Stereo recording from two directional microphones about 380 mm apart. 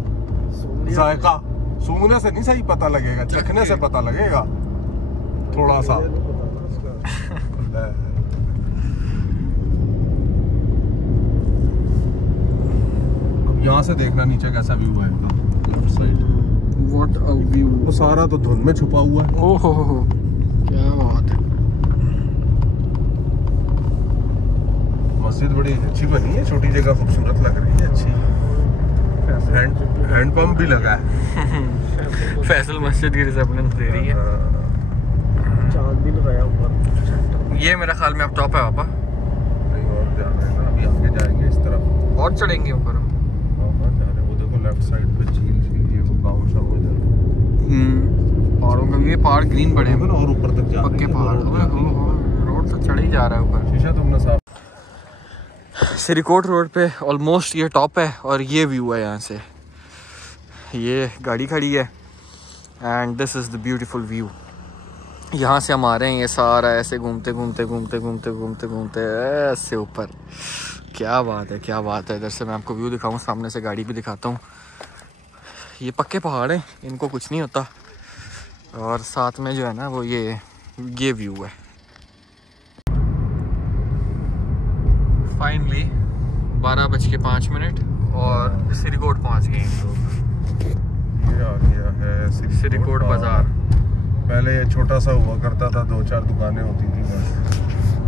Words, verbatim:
जायका सूंघने से नहीं सही पता लगेगा, चखने से पता लगेगा थोड़ा सा। अब यहाँ से देखना नीचे कैसा व्यू है left side. What a view. वो सारा तो धुंध में छुपा हुआ है। ओहो हो हो क्या बात है। मस्जिद बड़ी अच्छी बनी है, छोटी जगह खूबसूरत लग रही है, अच्छी। हैंड हैंड पंप भी लगा है। फैसल मस्जिद की रिसेप्शन दे रही है। चांद भी लगाया ऊपर। ये मेरा ख्याल में अब टॉप है पापा। नहीं और जाना है ना, अभी आगे जाएंगे इस तरफ और चढ़ेंगे ऊपर हम। हाँ जा रहे, वो देखो लेफ्ट साइड पे झील झील, ये वो गाँव सा हो जाए। हम्म पहाड़ों में ये पहाड़ ग्रीन बड़े हैं और ऊपर तक जा रहे हैं पक्के पहाड़। रोड तो चढ़ ही जा रहा है ऊपर। शीशा तुमने साफ। सिरीकोट रोड पे ऑलमोस्ट ये टॉप है और ये व्यू है यहाँ से। ये गाड़ी खड़ी है and this is the beautiful view. यहाँ से हम आ रहे हैं, ये सारा ऐसे घूमते घूमते घूमते घूमते घूमते घूमते ऐसे ऊपर। क्या बात है, क्या बात है। इधर से मैं आपको व्यू दिखाऊँ, सामने से गाड़ी भी दिखाता हूँ। ये पक्के पहाड़ हैं, इनको कुछ नहीं होता। और साथ में जो है ना वो ये ये व्यू है। फाइनली बारह बज के पाँच मिनट और सिरीकोट पहुंच गए हम लोग। ये आ गया है सिरीकोट बाजार। पहले ये छोटा सा हुआ करता था, दो चार दुकानें होती थी बस।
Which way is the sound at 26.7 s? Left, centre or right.
Right.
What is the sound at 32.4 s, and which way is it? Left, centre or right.
Speech, centre.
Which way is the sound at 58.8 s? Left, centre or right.
Centre.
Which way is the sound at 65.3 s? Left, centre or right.
Centre.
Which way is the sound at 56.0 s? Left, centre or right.
Centre.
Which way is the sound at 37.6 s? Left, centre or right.
Centre.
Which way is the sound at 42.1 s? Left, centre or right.
Centre.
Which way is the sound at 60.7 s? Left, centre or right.
Centre.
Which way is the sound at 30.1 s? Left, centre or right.
Right.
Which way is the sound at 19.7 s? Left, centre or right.
Centre.